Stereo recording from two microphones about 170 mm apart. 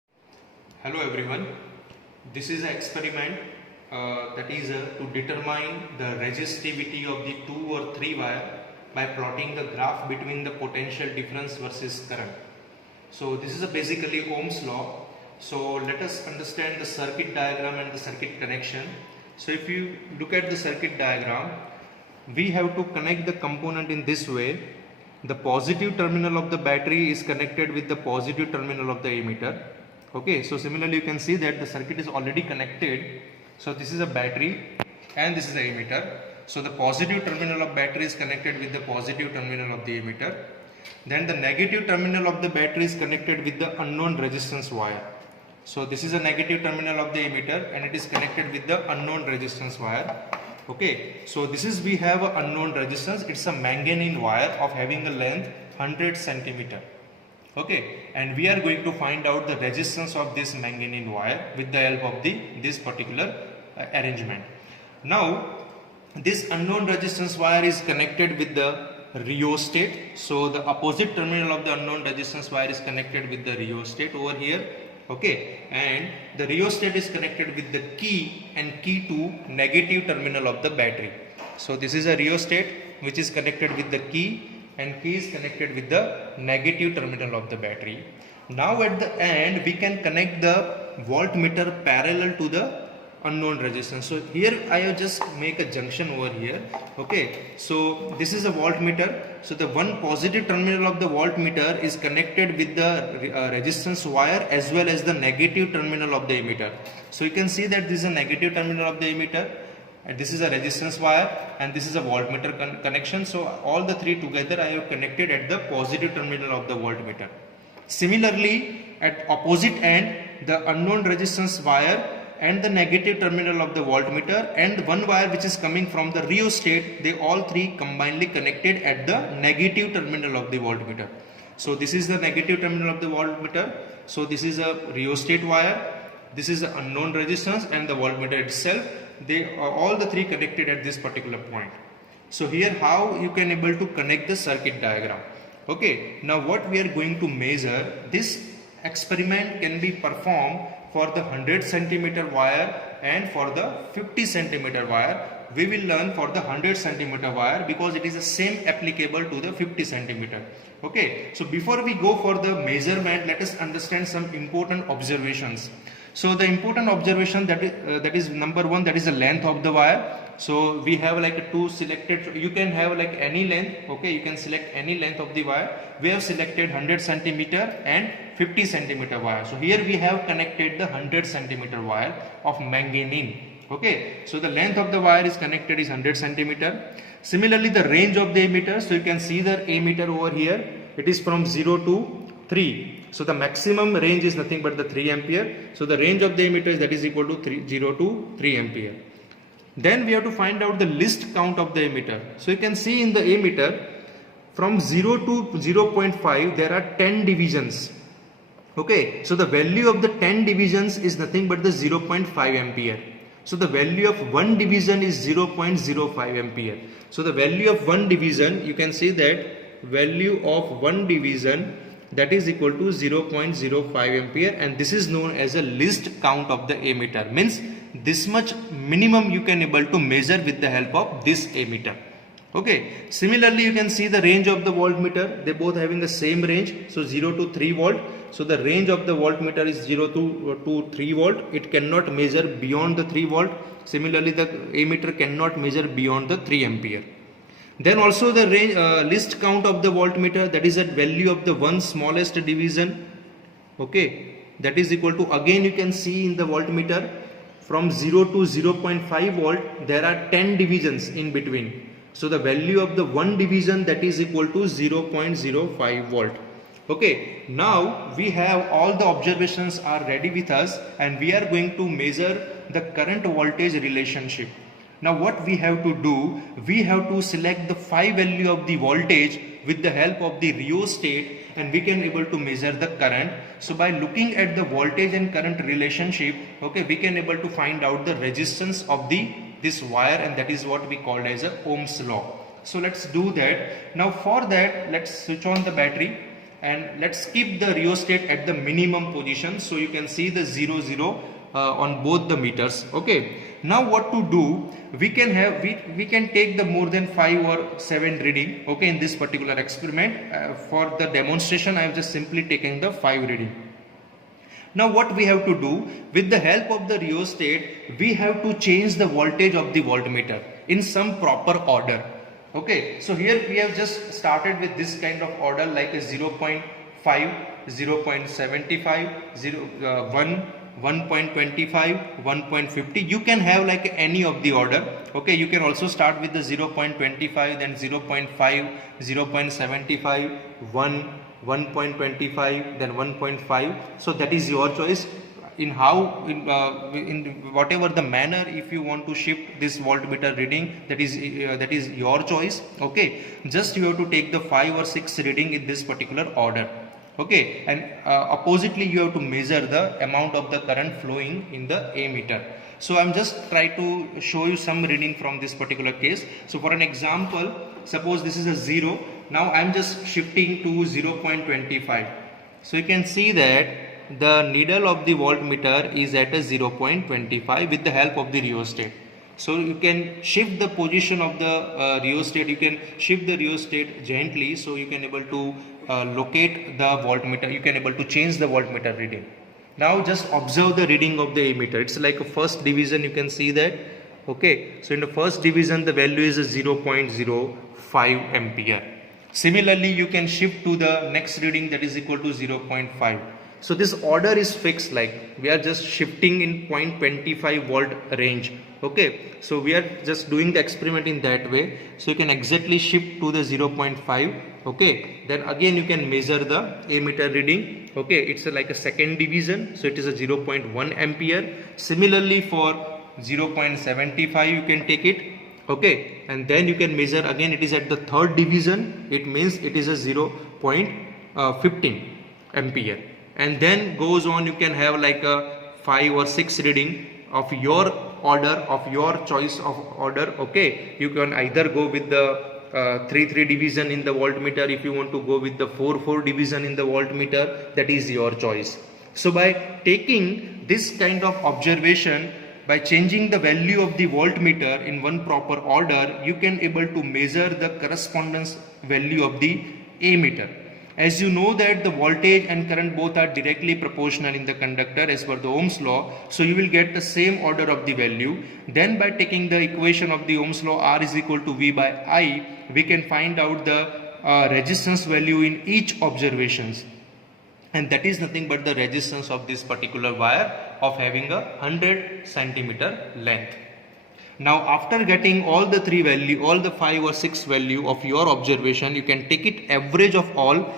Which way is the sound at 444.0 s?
5° right (ahead or behind).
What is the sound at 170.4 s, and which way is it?
A man's voice, 50° right (ahead or behind).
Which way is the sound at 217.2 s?
30° right (ahead or behind).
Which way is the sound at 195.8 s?
35° right (ahead or behind).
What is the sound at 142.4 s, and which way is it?
A man's voice, 55° right (ahead or behind).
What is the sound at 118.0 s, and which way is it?
A man's voice, 45° right (ahead or behind).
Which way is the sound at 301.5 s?
30° right (ahead or behind).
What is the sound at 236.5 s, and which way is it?
Speech, 50° right (ahead or behind).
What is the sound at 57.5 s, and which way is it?
A man's voice, 50° right (ahead or behind).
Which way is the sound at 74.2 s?
40° right (ahead or behind).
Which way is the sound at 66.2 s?
45° right (ahead or behind).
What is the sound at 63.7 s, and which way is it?
A man's voice, 45° right (ahead or behind).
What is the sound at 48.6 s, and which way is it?
A man's voice, 45° right (ahead or behind).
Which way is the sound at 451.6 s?
60° right (ahead or behind).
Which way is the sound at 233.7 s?
50° right (ahead or behind).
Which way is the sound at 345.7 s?
35° right (ahead or behind).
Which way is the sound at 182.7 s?
40° right (ahead or behind).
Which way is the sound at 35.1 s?
60° right (ahead or behind).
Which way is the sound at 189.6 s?
25° right (ahead or behind).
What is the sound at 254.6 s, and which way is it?
Speech, 50° right (ahead or behind).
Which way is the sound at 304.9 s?
60° right (ahead or behind).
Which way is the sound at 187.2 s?
60° right (ahead or behind).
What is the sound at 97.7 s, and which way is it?
A man's voice, 50° right (ahead or behind).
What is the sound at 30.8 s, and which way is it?
A man's voice, 25° right (ahead or behind).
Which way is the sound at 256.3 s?
20° right (ahead or behind).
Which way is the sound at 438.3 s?
25° right (ahead or behind).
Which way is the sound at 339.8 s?
20° right (ahead or behind).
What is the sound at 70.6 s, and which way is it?
A man's voice, 35° right (ahead or behind).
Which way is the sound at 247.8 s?
40° right (ahead or behind).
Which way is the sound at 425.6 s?
30° right (ahead or behind).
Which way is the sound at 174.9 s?
40° right (ahead or behind).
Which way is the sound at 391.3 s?
25° right (ahead or behind).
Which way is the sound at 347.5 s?
55° right (ahead or behind).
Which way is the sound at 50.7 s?
30° right (ahead or behind).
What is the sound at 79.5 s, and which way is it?
A man's voice, 55° right (ahead or behind).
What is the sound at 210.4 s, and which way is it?
A man's voice, 20° right (ahead or behind).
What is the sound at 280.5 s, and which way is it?
A man's voice, 50° right (ahead or behind).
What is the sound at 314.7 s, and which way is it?
A man's voice, 60° right (ahead or behind).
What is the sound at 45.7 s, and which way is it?
A man's voice, 45° right (ahead or behind).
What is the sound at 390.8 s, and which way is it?
A man's voice, 45° right (ahead or behind).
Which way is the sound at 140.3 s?
45° right (ahead or behind).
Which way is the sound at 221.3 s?
50° right (ahead or behind).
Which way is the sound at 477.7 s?
55° right (ahead or behind).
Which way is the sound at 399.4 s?
50° right (ahead or behind).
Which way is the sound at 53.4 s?
50° right (ahead or behind).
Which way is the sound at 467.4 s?
60° right (ahead or behind).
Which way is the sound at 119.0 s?
55° right (ahead or behind).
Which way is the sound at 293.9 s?
60° right (ahead or behind).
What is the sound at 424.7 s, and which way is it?
A man's voice, 40° right (ahead or behind).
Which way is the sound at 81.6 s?
70° right (ahead or behind).